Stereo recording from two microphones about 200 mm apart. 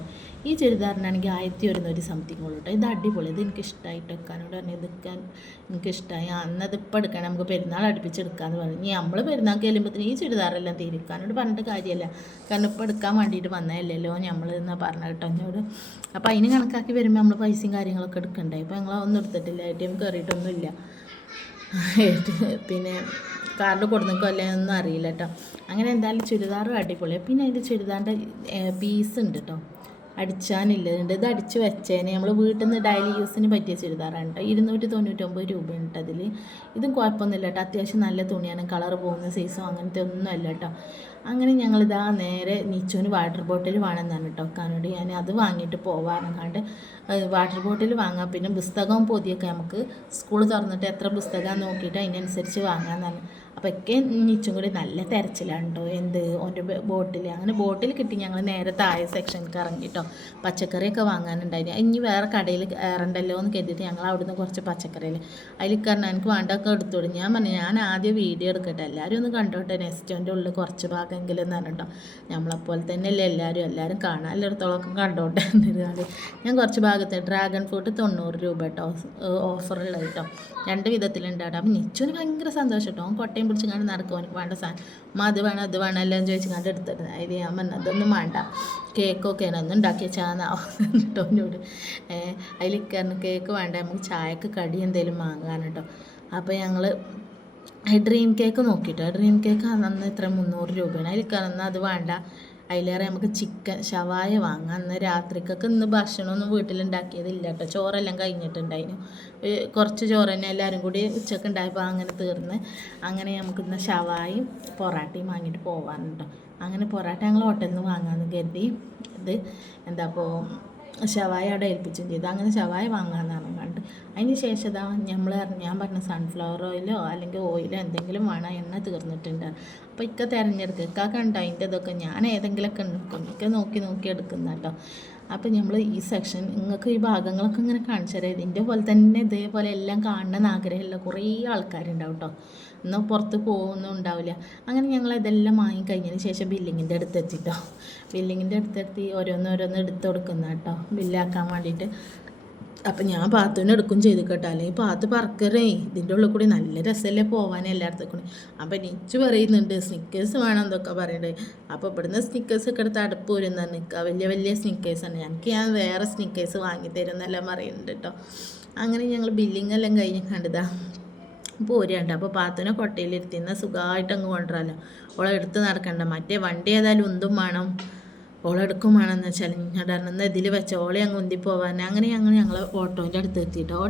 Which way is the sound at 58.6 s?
5° right (ahead or behind).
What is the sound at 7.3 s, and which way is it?
A woman's voice, 5° left (ahead or behind).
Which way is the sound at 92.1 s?
5° right (ahead or behind).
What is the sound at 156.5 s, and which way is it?
A woman's voice, 70° left (ahead or behind).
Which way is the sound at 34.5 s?
5° right (ahead or behind).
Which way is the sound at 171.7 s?
Centre (ahead or behind).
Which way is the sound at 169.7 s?
70° left (ahead or behind).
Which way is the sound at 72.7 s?
Centre (ahead or behind).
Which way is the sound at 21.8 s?
5° right (ahead or behind).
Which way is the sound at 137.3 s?
5° right (ahead or behind).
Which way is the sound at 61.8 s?
25° left (ahead or behind).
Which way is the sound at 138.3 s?
5° right (ahead or behind).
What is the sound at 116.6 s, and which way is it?
A woman's voice, 5° right (ahead or behind).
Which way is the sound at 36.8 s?
5° right (ahead or behind).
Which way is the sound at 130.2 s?
55° left (ahead or behind).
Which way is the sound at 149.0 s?
Centre (ahead or behind).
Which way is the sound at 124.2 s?
5° right (ahead or behind).